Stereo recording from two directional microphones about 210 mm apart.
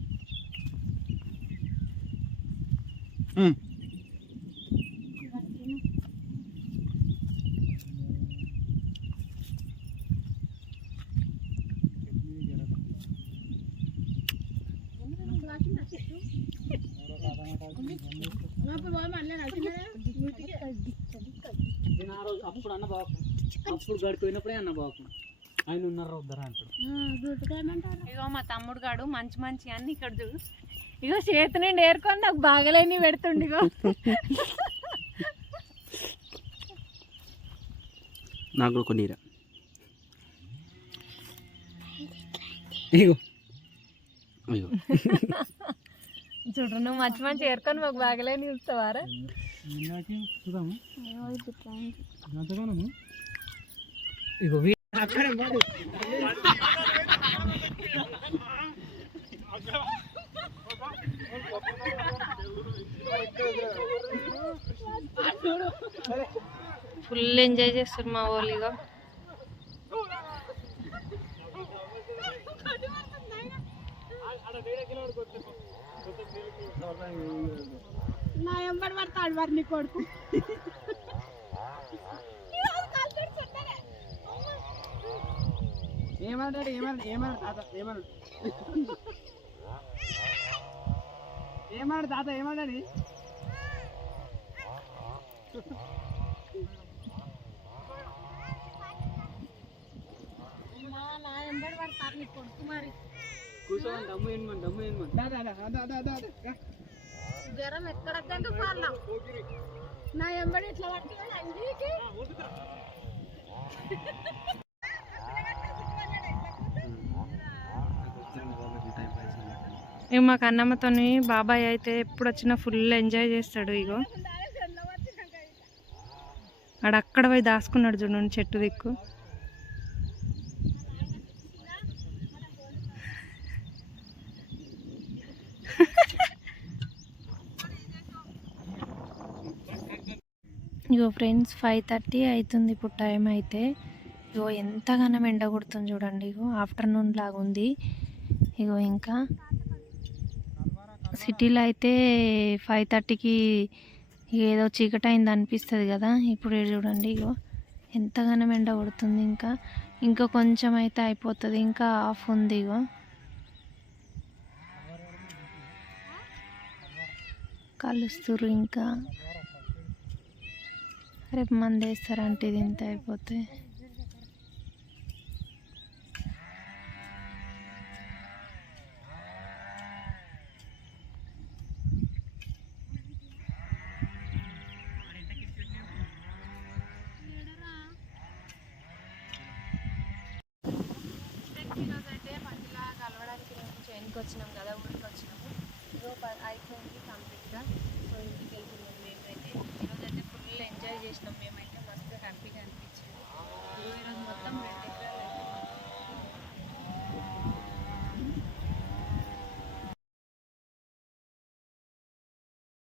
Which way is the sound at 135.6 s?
Centre (ahead or behind).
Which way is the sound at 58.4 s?
40° right (ahead or behind).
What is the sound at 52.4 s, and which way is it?
Speech, 35° right (ahead or behind).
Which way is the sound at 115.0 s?
10° right (ahead or behind).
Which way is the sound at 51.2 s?
10° left (ahead or behind).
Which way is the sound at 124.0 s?
45° left (ahead or behind).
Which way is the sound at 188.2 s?
50° right (ahead or behind).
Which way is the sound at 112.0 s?
35° right (ahead or behind).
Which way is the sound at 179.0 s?
50° right (ahead or behind).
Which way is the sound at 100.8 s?
30° left (ahead or behind).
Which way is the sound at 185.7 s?
50° right (ahead or behind).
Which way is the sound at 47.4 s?
10° left (ahead or behind).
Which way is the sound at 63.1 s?
40° left (ahead or behind).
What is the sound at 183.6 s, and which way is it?
Sheep, 50° right (ahead or behind).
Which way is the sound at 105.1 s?
35° right (ahead or behind).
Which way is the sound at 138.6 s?
Centre (ahead or behind).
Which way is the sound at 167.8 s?
Centre (ahead or behind).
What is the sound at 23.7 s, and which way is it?
Speech, 35° left (ahead or behind).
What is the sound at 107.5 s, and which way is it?
Speech, 5° left (ahead or behind).